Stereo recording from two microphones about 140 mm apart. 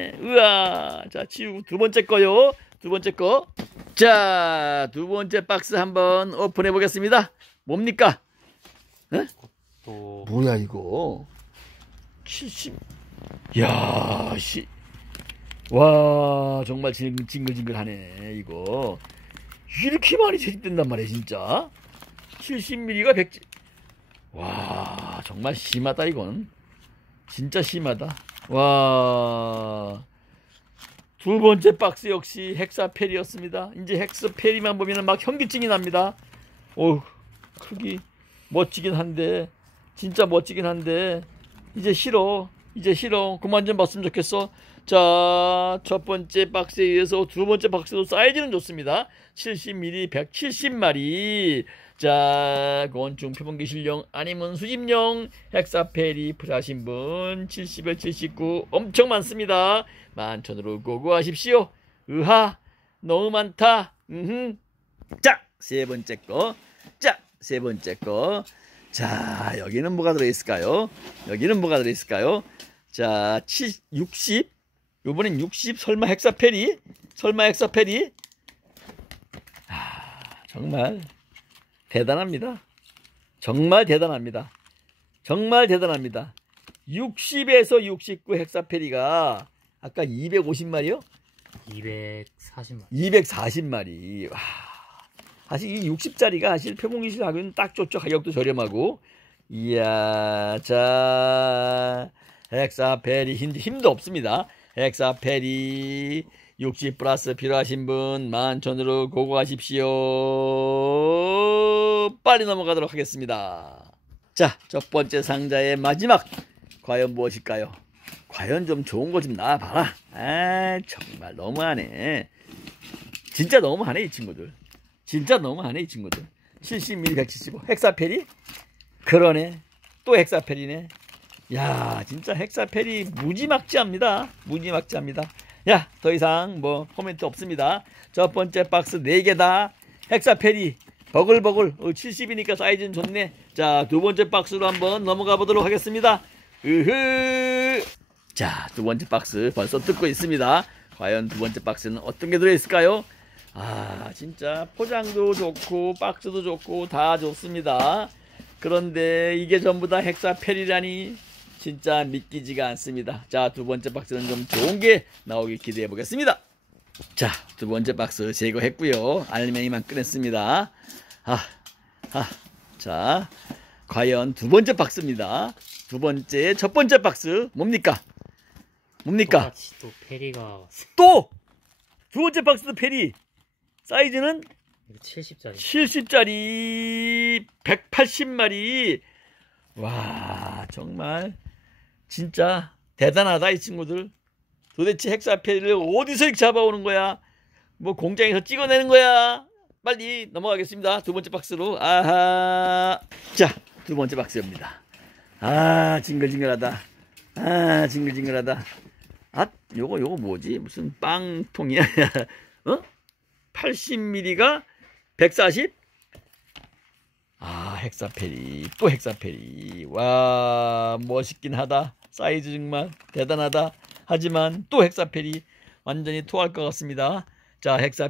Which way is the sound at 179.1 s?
5° right (ahead or behind).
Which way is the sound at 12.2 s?
5° right (ahead or behind).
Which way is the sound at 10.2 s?
30° right (ahead or behind).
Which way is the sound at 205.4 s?
10° right (ahead or behind).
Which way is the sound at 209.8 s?
15° right (ahead or behind).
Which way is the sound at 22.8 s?
10° right (ahead or behind).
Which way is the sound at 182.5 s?
15° right (ahead or behind).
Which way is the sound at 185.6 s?
10° right (ahead or behind).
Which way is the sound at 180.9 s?
15° right (ahead or behind).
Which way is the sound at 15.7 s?
15° right (ahead or behind).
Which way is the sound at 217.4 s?
5° right (ahead or behind).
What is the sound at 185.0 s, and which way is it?
Speech, 40° left (ahead or behind).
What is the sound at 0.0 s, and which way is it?
Speech, 10° right (ahead or behind).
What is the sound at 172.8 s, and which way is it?
Speech, 10° right (ahead or behind).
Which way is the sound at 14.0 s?
25° right (ahead or behind).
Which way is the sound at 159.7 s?
Centre (ahead or behind).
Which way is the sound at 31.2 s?
10° right (ahead or behind).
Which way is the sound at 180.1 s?
55° left (ahead or behind).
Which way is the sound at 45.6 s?
5° right (ahead or behind).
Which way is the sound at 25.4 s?
15° right (ahead or behind).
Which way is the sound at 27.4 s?
20° right (ahead or behind).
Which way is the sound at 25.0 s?
15° right (ahead or behind).